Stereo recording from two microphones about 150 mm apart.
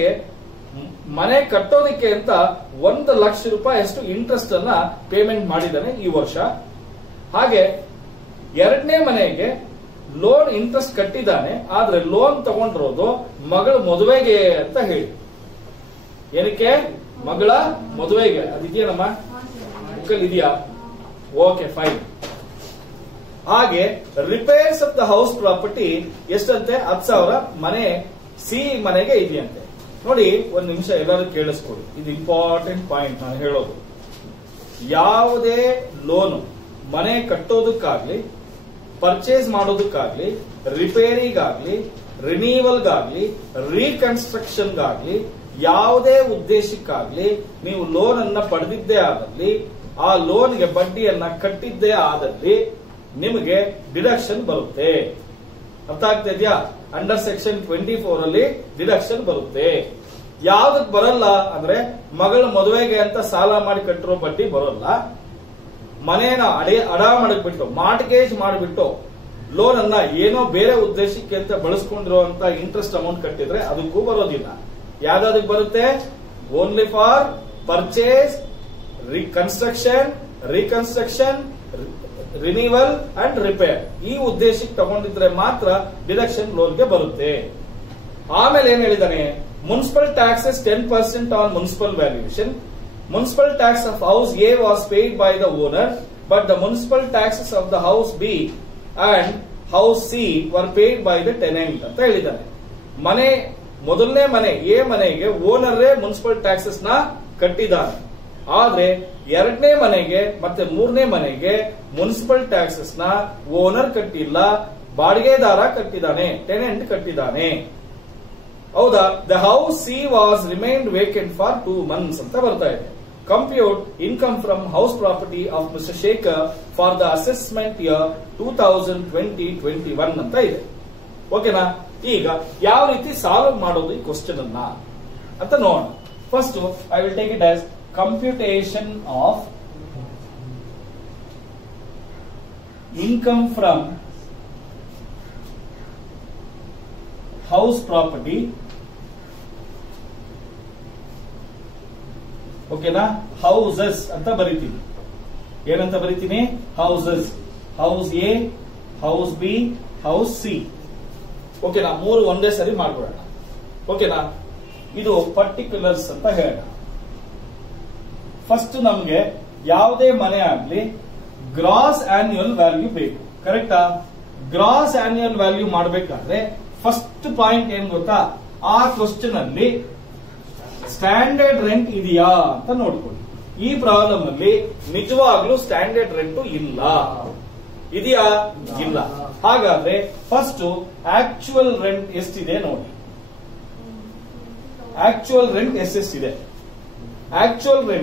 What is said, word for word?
ಮನೆ ಕಟ್ಟೋದಕ್ಕೆ ಅಂತ ಒಂದು ಲಕ್ಷ ರೂಪಾಯಿ ಅಷ್ಟು ಇಂಟ್ರೆಸ್ಟ್ ಅನ್ನ ಪೇಮೆಂಟ್ ಮಾಡಿದ್ದಾನೆ ಈ ವರ್ಷ. ಹಾಗೆ ಎರಡನೇ ಮನೆಗೆ ಲೋನ್ ಇಂಟ್ರೆಸ್ಟ್ ಕಟ್ಟಿದ್ದಾನೆ, ಆದ್ರೆ ಲೋನ್ ತಗೊಂಡಿರೋದು ಮಗಳ ಮದುವೆಗೆ ಅಂತ ಹೇಳಿ. ಏನಕ್ಕೆ? ಮಗಳ ಮದುವೆಗೆ. ಅದಿದೆಯೇನಮ್ಮ? ಬುಕ್ಕಲ್ಲಿ ಇದೆಯಾ? Okay, fine. ಹಾಗೆ repairs of the house property ಎಷ್ಟಂತೆ? ಹತ್ತು ಸಾವಿರ ಮನೆ ಸಿ ಮನೆಗೆ ಇದೆಯಂತೆ. ನೋಡಿ, ಒಂದ್ ನಿಮಿಷ ಎಲ್ಲರೂ ಕೇಳಿಸ್ಕೊಳ್ಳಿ, ಇದು ಇಂಪಾರ್ಟೆಂಟ್ ಪಾಯಿಂಟ್ ನಾನು ಹೇಳೋದು. ಯಾವುದೇ ಲೋನು ಮನೆ ಕಟ್ಟೋದಕ್ಕಾಗ್ಲಿ, ಪರ್ಚೇಸ್ ಮಾಡೋದಕ್ಕಾಗ್ಲಿ, ರಿಪೇರಿಗಾಗ್ಲಿ, ರಿನೀವಲ್ಗಾಗ್ಲಿ, ರೀಕನ್ಸ್ಟ್ರಕ್ಷನ್ಗಾಗ್ಲಿ, ಯಾವುದೇ ಉದ್ದೇಶಕ್ಕಾಗ್ಲಿ ನೀವು ಲೋನ್ ಅನ್ನ ಪಡೆದಿದ್ದೇ ಆದಲ್ಲಿ, ಆ ಲೋನ್ಗೆ ಬಡ್ಡಿಯನ್ನ ಕಟ್ಟಿದ್ದೇ ಆದಲ್ಲಿ ನಿಮಗೆ ಡಿಡಕ್ಷನ್ ಬರುತ್ತೆ. ಅರ್ಥ ಆಗ್ತಾ ಇದೆಯಾ? ಅಂಡರ್ ಸೆಕ್ಷನ್ ಟ್ವೆಂಟಿ ಫೋರ್ ಅಲ್ಲಿ ಡಿಡಕ್ಷನ್ ಬರುತ್ತೆ. ಯಾವ್ದಕ್ ಬರಲ್ಲ ಅಂದ್ರೆ ಮಗಳ ಮದುವೆಗೆ ಅಂತ ಸಾಲ ಮಾಡಿ ಕಟ್ಟಿರೋ ಬಡ್ಡಿ ಬರೋಲ್ಲ. ಮನೇನ ಅಡೆ ಅಡ ಮಾಡಬಿಟ್ಟು ಮಾರ್ಟ್ಗೇಜ್ ಮಾಡಿಬಿಟ್ಟು ಲೋನ್ ಅನ್ನ ಏನೋ ಬೇರೆ ಉದ್ದೇಶಕ್ಕೆ ಅಂತ ಬಳಸ್ಕೊಂಡಿರುವಂತ ಇಂಟ್ರೆಸ್ಟ್ ಅಮೌಂಟ್ ಕಟ್ಟಿದ್ರೆ ಅದಕ್ಕೂ ಬರೋದಿಲ್ಲ. ಯಾವ್ದಾದಕ್ಕೆ ಬರುತ್ತೆ? Only for purchase, construction, reconstruction, renewal and repair. ಈ ಉದ್ದೇಶಕ್ಕೆ ತಗೊಂಡಿದ್ರೆ ಮಾತ್ರ ಡಿಡಕ್ಷನ್ ಲೋನ್ಗೆ ಬರುತ್ತೆ. ಆಮೇಲೆ ಏನ್ ಹೇಳಿದಾನೆ? Municipal taxes ten percent on municipal valuation. Municipal tax of house A was paid by the owner, but the municipal taxes of the house B and house C were paid by the tenant ಅಂತ ಹೇಳಿದ್ದಾರೆ. ಮನೆ ಮೊದಲನೇ ಮನೆ A ಮನೆಗೆ ಓನರೇ municipal taxes ನ ಕಟ್ಟಿದ್ದಾರೆ, ಆದ್ರೆ ಎರಡನೇ ಮನೆಗೆ ಮತ್ತೆ ಮೂರನೇ ಮನೆಗೆ ಮುನ್ಸಿಪಲ್ ಟ್ಯಾಕ್ಸಸ್ ನ ಓನರ್ ಕಟ್ಟಿಲ್ಲ, ಬಾಡಿಗೆದಾರ ಕಟ್ಟಿದ್ದಾನೆ, ಟೆನೆಂಟ್ ಕಟ್ಟಿದ್ದಾನೆ. ಹೌದಾ? The house C was remained vacant for two months ಅಂತ ಬರ್ತಾ ಇದೆ. Compute income from house property of Mister Shekhar for the assessment year two thousand twenty twenty-one ಅಂತ ಇದೆ. ಓಕೆನಾ? ಈಗ ಯಾವ ರೀತಿ ಸಾಲ್ವ್ ಮಾಡೋದು ಈ ಕ್ವಶನ್ ಅನ್ನ ಅಂತ ನೋಡೋಣ. First I will take it as computation of income from house property. ಓಕೆನಾ? ಹೌಸಸ್ ಅಂತ ಬರೀತೀನಿ. ಏನಂತ ಬರೀತೀನಿ? Houses. House A, house B, house C. ಓಕೆನಾ? ಮೂರು ಒಂದೇ ಸರಿ ಮಾಡ್ಬಿಡೋಣ. ಓಕೆನಾ? ಇದು ಪರ್ಟಿಕ್ಯುಲರ್ಸ್ ಅಂತ ಹೇಳೋಣ. ಫಸ್ಟ್ ನಮ್ಗೆ ಯಾವುದೇ ಮನೆ ಆಗ್ಲಿ ಗ್ರಾಸ್ ಆನ್ಯುಯಲ್ ವ್ಯಾಲ್ಯೂ ಬೇಕು. ಕರೆಕ್ಟಾ? ಗ್ರಾಸ್ ಆನ್ಯುಯಲ್ ವ್ಯಾಲ್ಯೂ ಮಾಡಬೇಕಾದ್ರೆ ಫಸ್ಟ್ ಪಾಯಿಂಟ್ ಏನ್ ಗೊತ್ತಾ? ಆ ಕ್ವಶನ್ ಅಲ್ಲಿ ಸ್ಟ್ಯಾಂಡರ್ಡ್ ರೆಂಟ್ ಇದೆಯಾ ಅಂತ ನೋಡ್ಕೊಳ್ಳಿ. ಈ ಪ್ರಾಬ್ಲಮ್ ಅಲ್ಲಿ ನಿಜವಾಗ್ಲೂ ಸ್ಟ್ಯಾಂಡರ್ಡ್ ರೆಂಟ್ ಇಲ್ಲ. ಇದೆಯಾ? ಇಲ್ಲ. ಹಾಗಾದ್ರೆ ಫಸ್ಟ್ ಆಕ್ಚುಯಲ್ ರೆಂಟ್ ಎಷ್ಟಿದೆ ನೋಡಿ. Actual rent ಎಷ್ಟೆಷ್ಟಿದೆ? Actual rent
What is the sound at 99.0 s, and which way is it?
Speech, 20° left (ahead or behind).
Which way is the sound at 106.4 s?
20° left (ahead or behind).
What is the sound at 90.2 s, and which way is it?
Speech, 15° left (ahead or behind).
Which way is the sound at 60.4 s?
20° left (ahead or behind).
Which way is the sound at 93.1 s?
20° left (ahead or behind).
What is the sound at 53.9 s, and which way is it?
A man's voice, 20° left (ahead or behind).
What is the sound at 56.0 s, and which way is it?
A man's voice, 20° left (ahead or behind).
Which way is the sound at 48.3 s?
20° left (ahead or behind).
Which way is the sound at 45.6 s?
20° left (ahead or behind).